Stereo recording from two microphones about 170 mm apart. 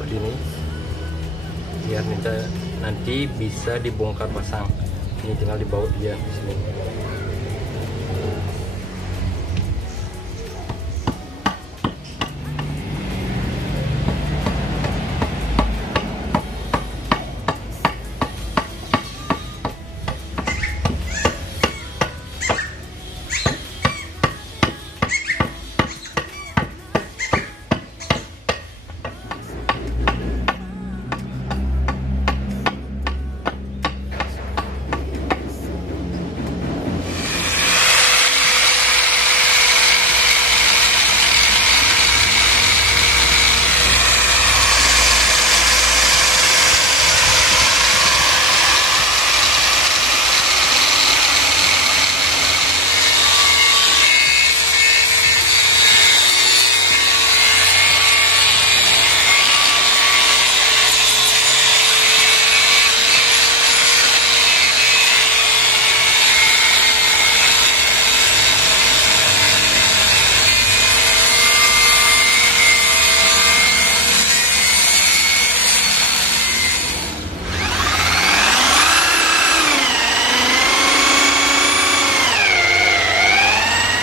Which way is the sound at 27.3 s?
5° left (ahead or behind).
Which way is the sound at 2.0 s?
5° left (ahead or behind).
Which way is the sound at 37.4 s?
10° left (ahead or behind).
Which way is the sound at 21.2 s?
5° left (ahead or behind).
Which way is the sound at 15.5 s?
5° left (ahead or behind).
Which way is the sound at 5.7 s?
Centre (ahead or behind).